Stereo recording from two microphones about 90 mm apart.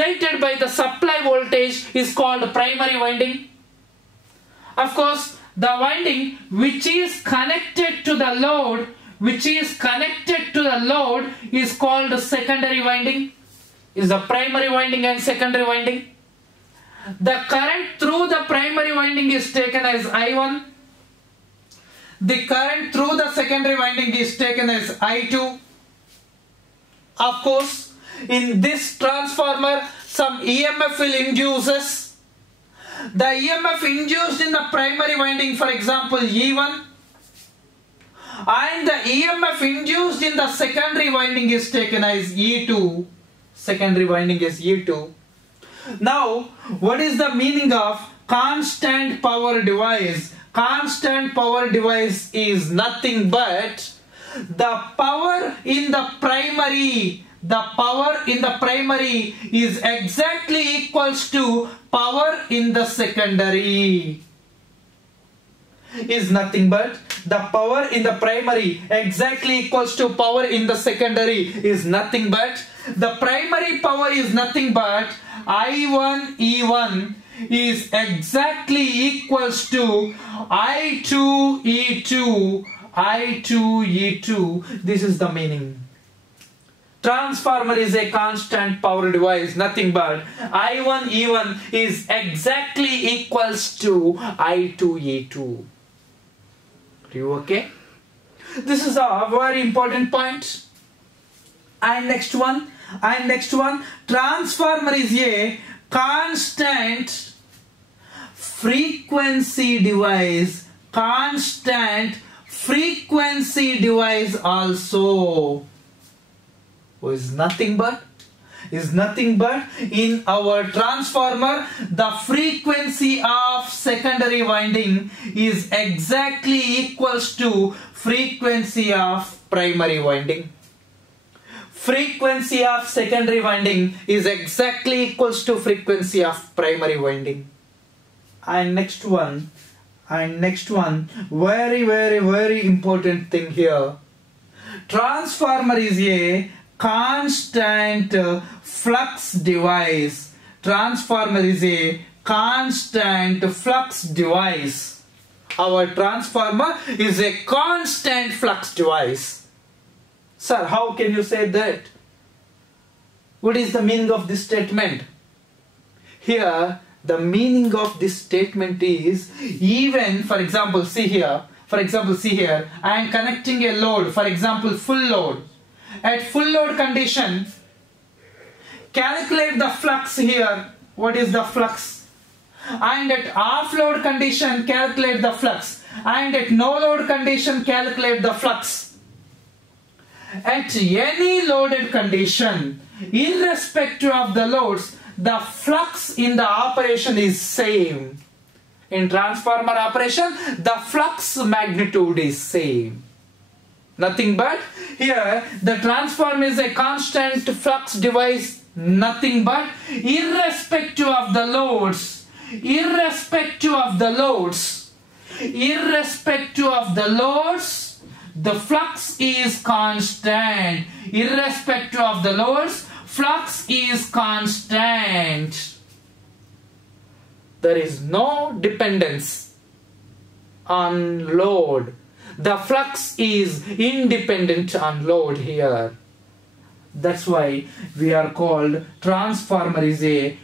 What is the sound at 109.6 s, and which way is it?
Speech, centre (ahead or behind).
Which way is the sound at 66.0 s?
5° right (ahead or behind).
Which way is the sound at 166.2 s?
5° right (ahead or behind).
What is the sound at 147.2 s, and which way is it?
Speech, 5° right (ahead or behind).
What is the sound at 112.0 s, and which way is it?
Speech, centre (ahead or behind).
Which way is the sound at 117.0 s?
5° right (ahead or behind).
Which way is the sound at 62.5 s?
Centre (ahead or behind).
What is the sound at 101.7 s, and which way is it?
Speech, 5° right (ahead or behind).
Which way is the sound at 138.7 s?
Centre (ahead or behind).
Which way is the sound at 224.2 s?
Centre (ahead or behind).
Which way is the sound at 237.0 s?
5° right (ahead or behind).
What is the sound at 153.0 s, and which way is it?
Speech, centre (ahead or behind).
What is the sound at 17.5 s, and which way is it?
Speech, centre (ahead or behind).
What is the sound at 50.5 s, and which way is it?
Speech, 5° left (ahead or behind).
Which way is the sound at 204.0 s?
Centre (ahead or behind).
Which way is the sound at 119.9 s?
5° right (ahead or behind).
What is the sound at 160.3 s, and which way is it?
Speech, 5° right (ahead or behind).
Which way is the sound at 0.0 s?
Centre (ahead or behind).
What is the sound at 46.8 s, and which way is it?
Speech, 5° right (ahead or behind).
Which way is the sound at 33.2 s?
Centre (ahead or behind).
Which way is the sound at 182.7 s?
Centre (ahead or behind).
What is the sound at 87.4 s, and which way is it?
Speech, centre (ahead or behind).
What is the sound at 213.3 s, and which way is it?
Speech, centre (ahead or behind).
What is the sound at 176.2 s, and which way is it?
Speech, centre (ahead or behind).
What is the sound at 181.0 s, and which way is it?
Speech, centre (ahead or behind).